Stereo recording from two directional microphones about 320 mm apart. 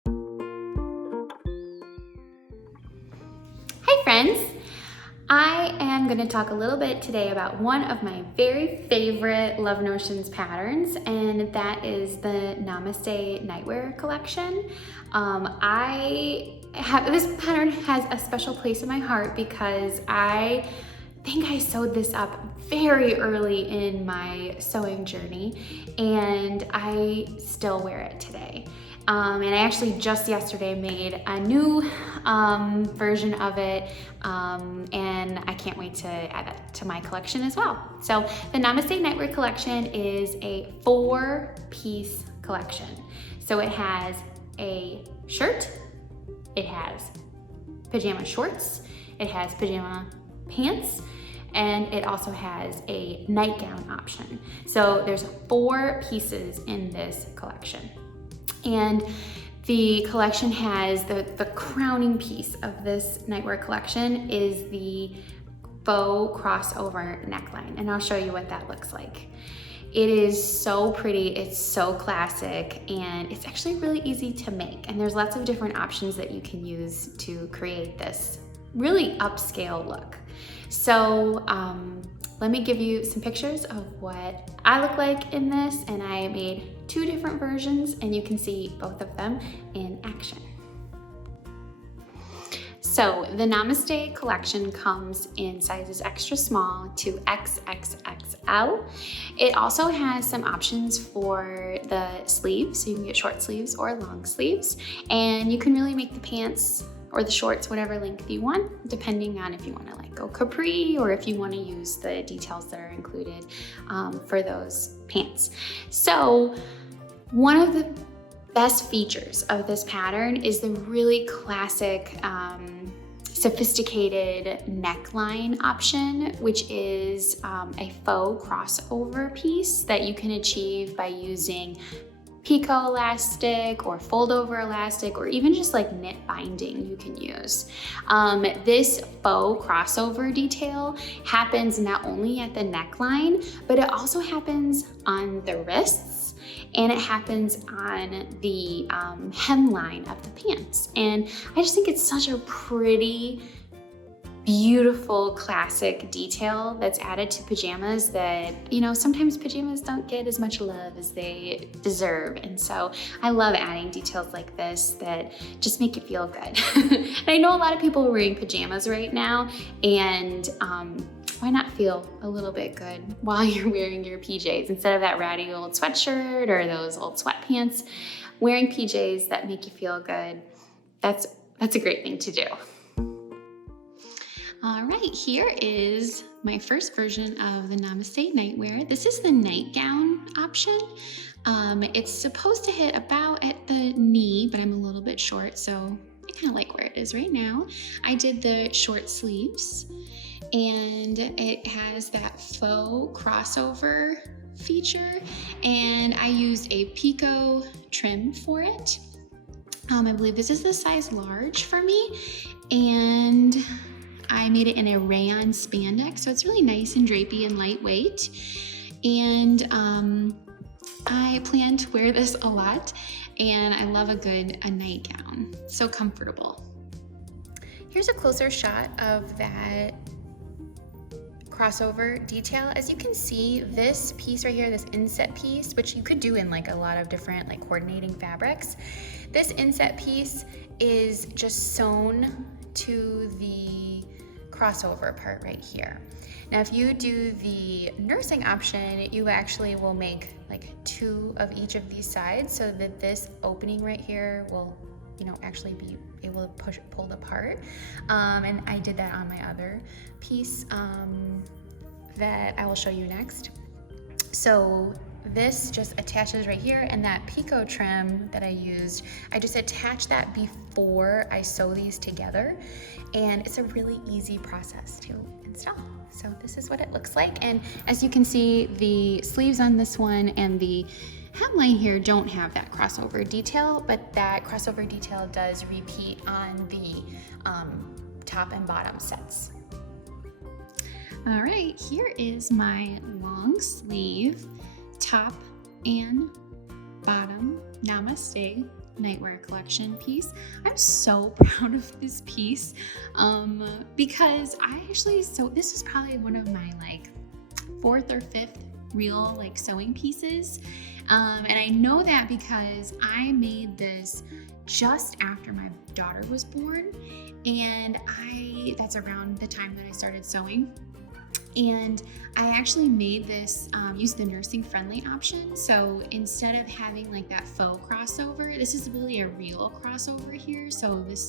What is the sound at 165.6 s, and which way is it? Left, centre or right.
A woman's voice, centre.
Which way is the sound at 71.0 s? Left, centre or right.
Centre.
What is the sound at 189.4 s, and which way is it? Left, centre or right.
Music, centre.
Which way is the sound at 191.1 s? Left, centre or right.
Centre.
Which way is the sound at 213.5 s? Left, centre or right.
Right.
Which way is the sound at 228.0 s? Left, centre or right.
Right.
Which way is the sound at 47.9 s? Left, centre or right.
Centre.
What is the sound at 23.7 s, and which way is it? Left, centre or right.
A woman's voice, centre.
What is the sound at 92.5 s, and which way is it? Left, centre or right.
A woman's voice, centre.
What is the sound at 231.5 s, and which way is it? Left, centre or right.
A woman's voice, right.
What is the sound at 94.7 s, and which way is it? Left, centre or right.
A woman's voice, centre.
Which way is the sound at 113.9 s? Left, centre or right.
Centre.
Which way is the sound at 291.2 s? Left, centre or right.
Right.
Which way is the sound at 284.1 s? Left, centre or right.
Right.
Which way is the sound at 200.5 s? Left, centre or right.
Centre.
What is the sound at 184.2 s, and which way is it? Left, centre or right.
A woman's voice, centre.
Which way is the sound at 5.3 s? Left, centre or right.
Centre.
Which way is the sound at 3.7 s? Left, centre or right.
Centre.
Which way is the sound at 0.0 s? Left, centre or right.
Centre.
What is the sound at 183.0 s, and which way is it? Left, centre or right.
Music, centre.